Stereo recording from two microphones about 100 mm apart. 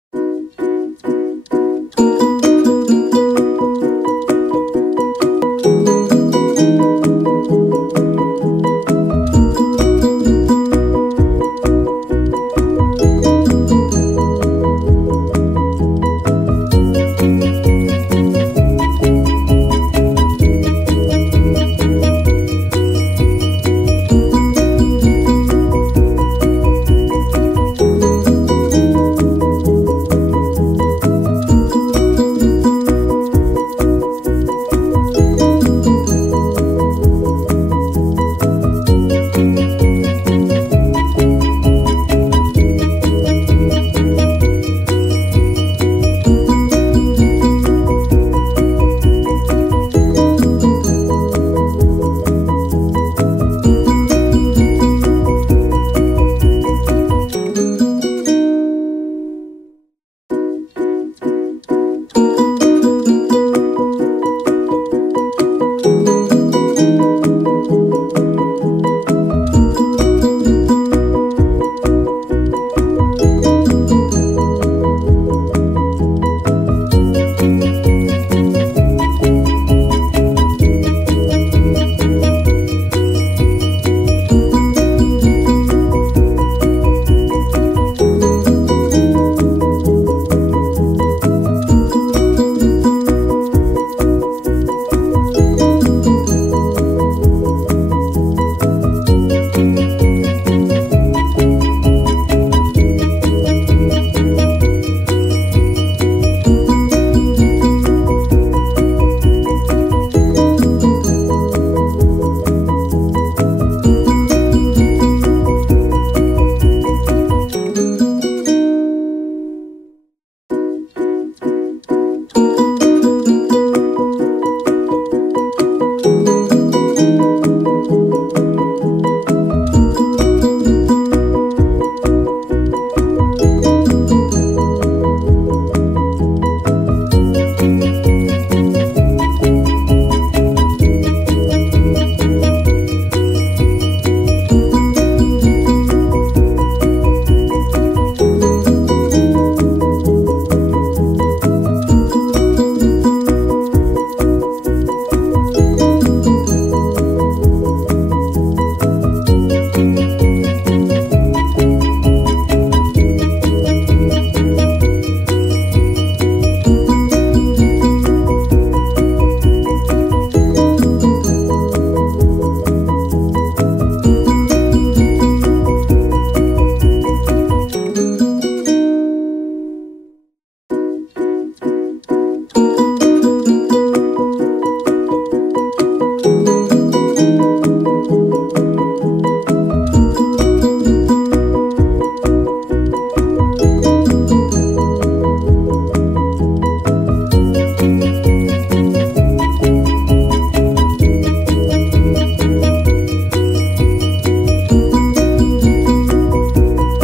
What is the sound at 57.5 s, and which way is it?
Music, 5° left (ahead or behind).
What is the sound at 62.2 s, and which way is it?
Music, 5° left (ahead or behind).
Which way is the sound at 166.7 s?
Centre (ahead or behind).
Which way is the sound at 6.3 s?
Centre (ahead or behind).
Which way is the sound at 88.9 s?
Centre (ahead or behind).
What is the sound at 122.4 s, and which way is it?
Music, 5° left (ahead or behind).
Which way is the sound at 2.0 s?
10° left (ahead or behind).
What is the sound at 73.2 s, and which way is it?
Music, 5° left (ahead or behind).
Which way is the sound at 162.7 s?
Centre (ahead or behind).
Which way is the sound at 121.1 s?
15° right (ahead or behind).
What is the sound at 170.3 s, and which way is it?
Music, 5° left (ahead or behind).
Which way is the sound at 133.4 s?
5° left (ahead or behind).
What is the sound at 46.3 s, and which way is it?
Music, centre (ahead or behind).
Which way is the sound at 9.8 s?
5° left (ahead or behind).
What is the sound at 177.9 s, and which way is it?
Music, 5° left (ahead or behind).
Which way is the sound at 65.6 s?
5° left (ahead or behind).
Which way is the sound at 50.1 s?
Centre (ahead or behind).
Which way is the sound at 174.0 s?
Centre (ahead or behind).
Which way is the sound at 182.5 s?
5° left (ahead or behind).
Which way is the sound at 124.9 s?
5° left (ahead or behind).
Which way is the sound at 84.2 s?
5° left (ahead or behind).